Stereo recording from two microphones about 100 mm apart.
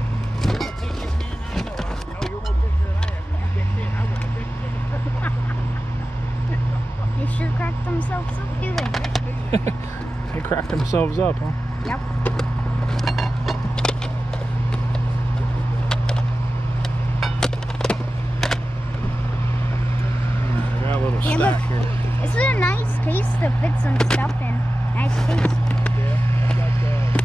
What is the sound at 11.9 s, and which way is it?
Vehicle, 20° left (ahead or behind).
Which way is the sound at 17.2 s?
5° left (ahead or behind).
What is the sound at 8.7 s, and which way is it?
Gunshot, centre (ahead or behind).